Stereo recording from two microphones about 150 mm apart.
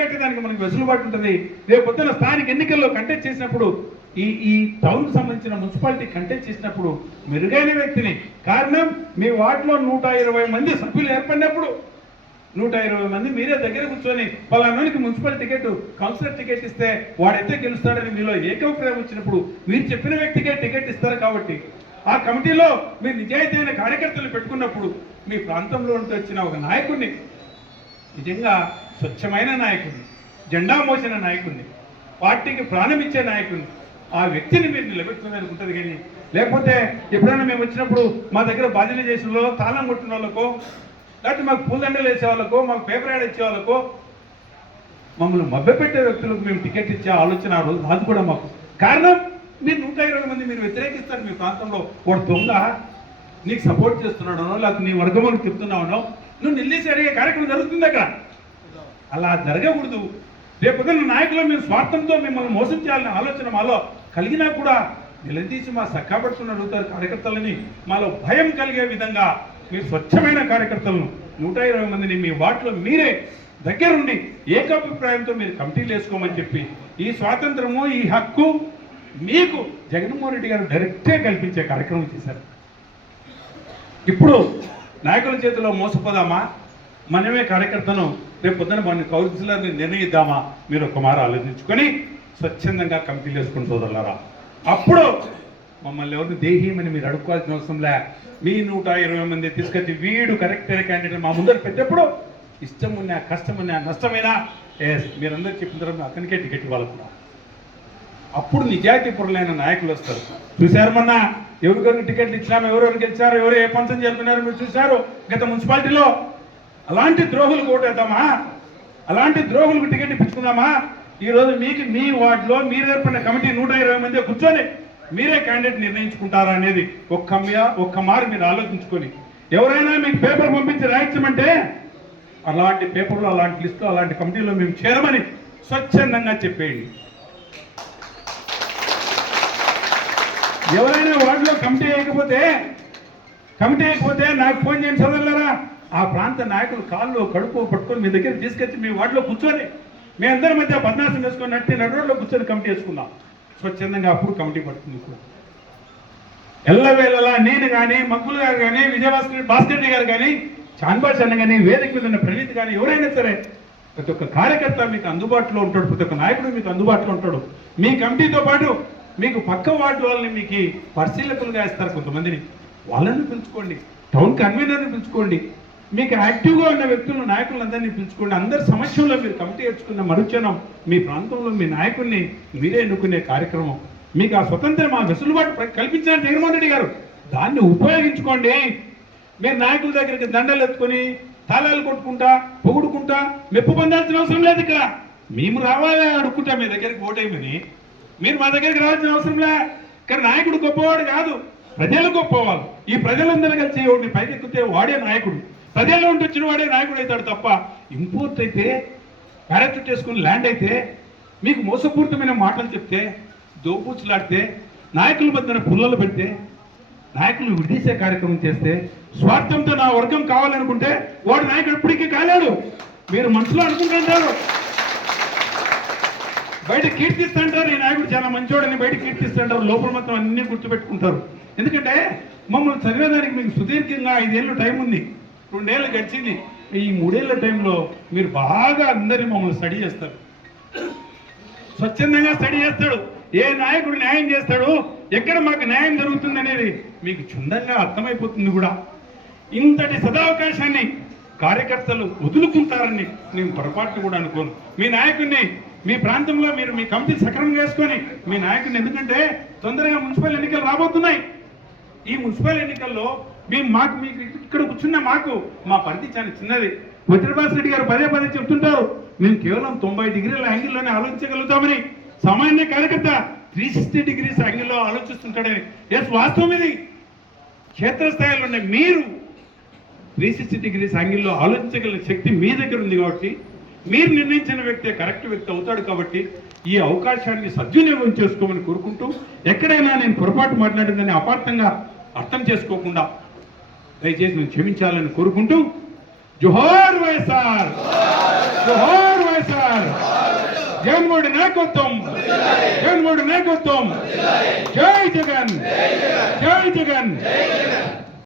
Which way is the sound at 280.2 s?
55° right (ahead or behind).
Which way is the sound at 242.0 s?
55° right (ahead or behind).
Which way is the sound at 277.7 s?
60° right (ahead or behind).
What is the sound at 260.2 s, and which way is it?
A man's voice, 45° right (ahead or behind).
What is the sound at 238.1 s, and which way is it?
A man's voice, 50° right (ahead or behind).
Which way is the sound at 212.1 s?
40° right (ahead or behind).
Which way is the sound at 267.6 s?
20° right (ahead or behind).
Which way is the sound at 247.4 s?
60° right (ahead or behind).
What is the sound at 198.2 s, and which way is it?
A man's voice, 55° right (ahead or behind).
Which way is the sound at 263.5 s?
60° right (ahead or behind).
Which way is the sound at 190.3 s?
50° right (ahead or behind).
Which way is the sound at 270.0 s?
30° right (ahead or behind).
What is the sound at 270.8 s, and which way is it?
A man's voice, 50° right (ahead or behind).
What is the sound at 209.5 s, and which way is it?
A man's voice, 45° right (ahead or behind).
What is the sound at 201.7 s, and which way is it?
A man's voice, 55° right (ahead or behind).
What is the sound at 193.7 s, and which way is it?
A man's voice, 50° right (ahead or behind).